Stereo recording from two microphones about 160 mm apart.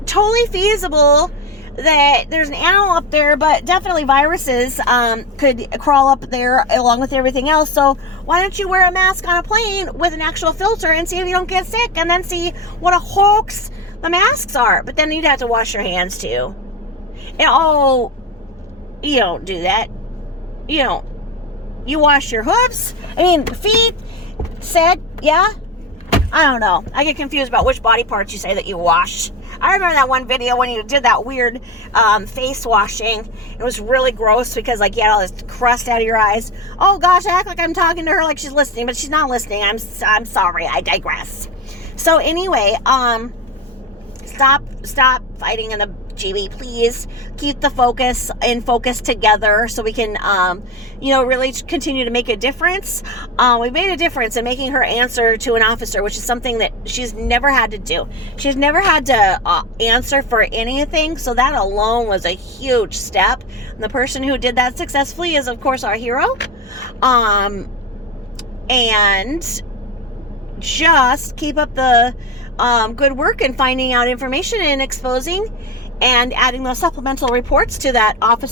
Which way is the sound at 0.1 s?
20° left (ahead or behind).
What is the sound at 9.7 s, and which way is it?
Speech, 20° left (ahead or behind).